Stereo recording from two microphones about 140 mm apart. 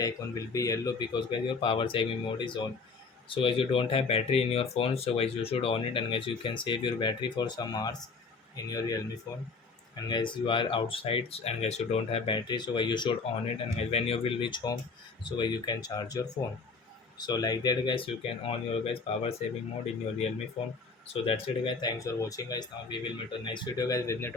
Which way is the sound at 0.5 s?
25° left (ahead or behind).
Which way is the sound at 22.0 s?
25° left (ahead or behind).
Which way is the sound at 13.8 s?
45° left (ahead or behind).